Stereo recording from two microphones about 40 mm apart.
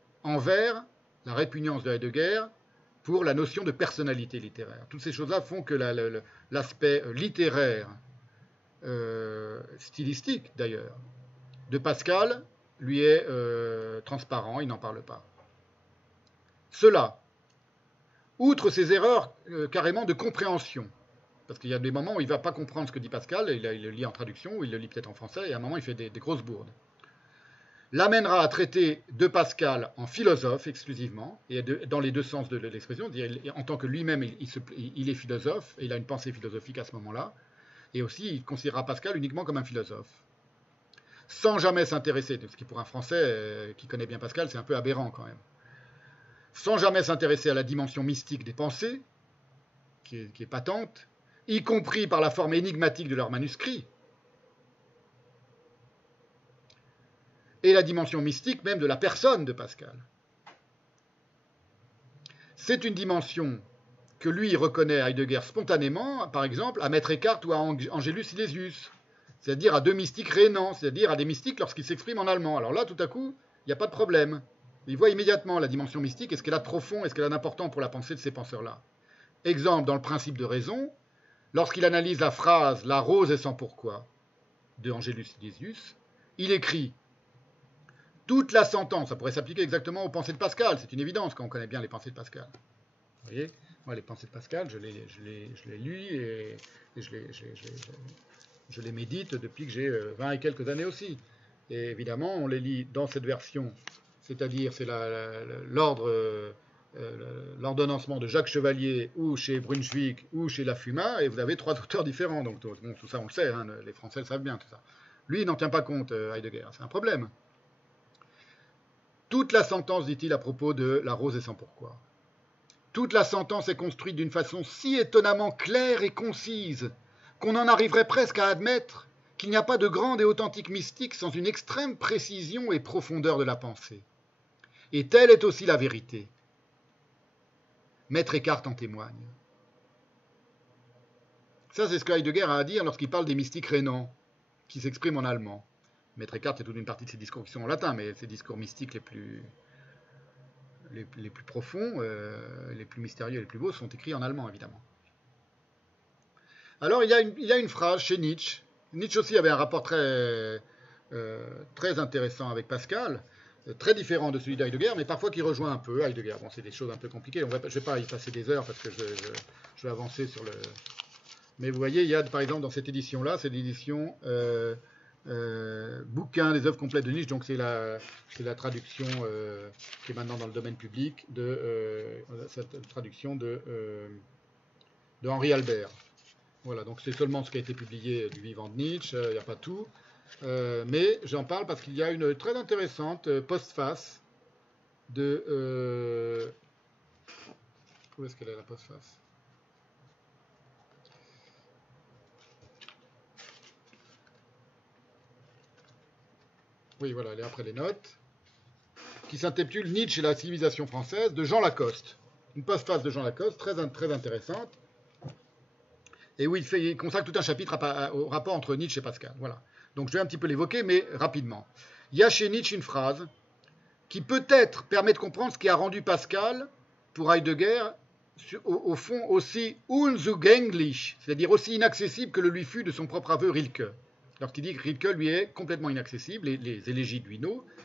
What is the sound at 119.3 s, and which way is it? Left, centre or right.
Speech, centre.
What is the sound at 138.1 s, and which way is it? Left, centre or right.
Speech, centre.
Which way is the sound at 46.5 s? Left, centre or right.
Centre.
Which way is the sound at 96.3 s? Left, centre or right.
Centre.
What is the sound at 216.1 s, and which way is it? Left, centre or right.
Speech, centre.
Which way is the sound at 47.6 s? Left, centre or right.
Centre.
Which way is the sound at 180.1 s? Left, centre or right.
Centre.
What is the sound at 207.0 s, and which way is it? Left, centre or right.
Speech, centre.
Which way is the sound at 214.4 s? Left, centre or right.
Centre.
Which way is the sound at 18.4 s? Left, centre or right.
Centre.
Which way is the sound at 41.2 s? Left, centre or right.
Centre.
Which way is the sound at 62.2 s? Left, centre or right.
Centre.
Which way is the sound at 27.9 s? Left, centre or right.
Centre.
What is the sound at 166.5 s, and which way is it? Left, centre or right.
Speech, centre.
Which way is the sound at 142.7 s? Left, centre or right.
Centre.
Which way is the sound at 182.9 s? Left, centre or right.
Centre.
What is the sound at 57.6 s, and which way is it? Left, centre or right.
A man's voice, centre.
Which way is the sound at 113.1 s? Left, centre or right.
Centre.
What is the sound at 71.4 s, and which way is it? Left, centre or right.
Speech, centre.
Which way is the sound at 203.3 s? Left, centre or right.
Left.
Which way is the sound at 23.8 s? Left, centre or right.
Centre.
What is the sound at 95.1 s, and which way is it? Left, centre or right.
Speech, centre.